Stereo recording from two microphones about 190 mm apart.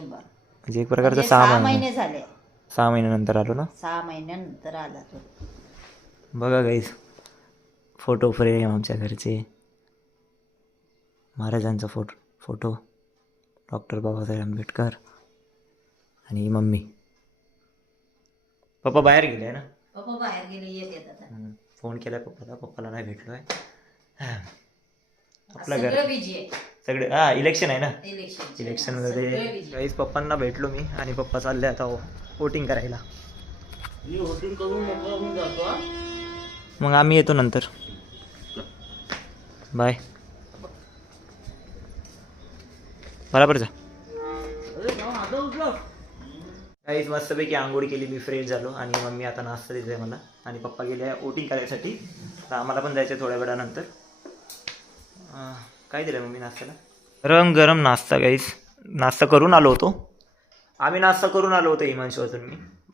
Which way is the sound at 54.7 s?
35° right (ahead or behind).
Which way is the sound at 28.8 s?
15° right (ahead or behind).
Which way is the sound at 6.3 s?
5° left (ahead or behind).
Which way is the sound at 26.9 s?
5° left (ahead or behind).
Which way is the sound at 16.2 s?
15° left (ahead or behind).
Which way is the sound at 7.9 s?
15° left (ahead or behind).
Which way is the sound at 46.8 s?
5° right (ahead or behind).